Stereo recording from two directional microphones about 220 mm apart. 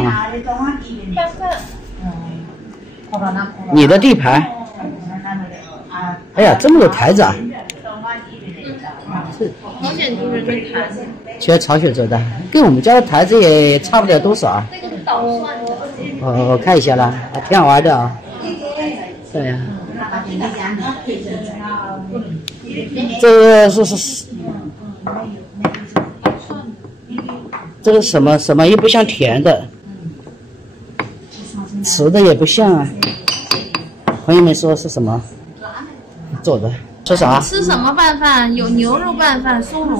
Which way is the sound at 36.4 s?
10° right (ahead or behind).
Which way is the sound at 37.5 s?
35° right (ahead or behind).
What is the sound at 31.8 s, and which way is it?
Speech, 15° right (ahead or behind).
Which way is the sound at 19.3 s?
10° left (ahead or behind).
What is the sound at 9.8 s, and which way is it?
A woman's voice, 45° right (ahead or behind).